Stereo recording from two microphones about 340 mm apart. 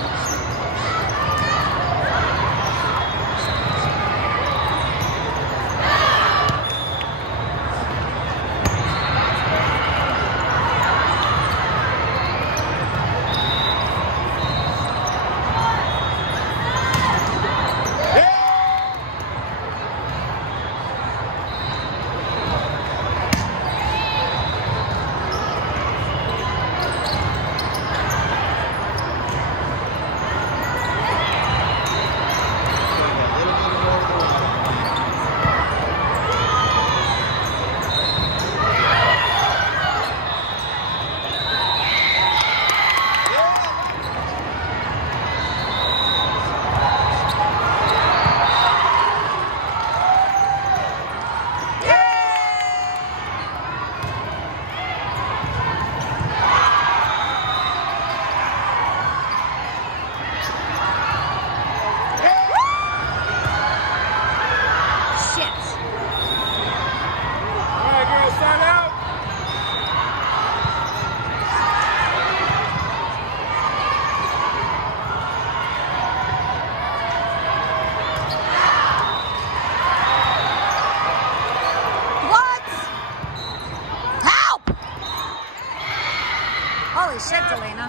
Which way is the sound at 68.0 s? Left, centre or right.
Right.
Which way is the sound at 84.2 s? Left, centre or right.
Centre.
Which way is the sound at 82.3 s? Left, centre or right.
Centre.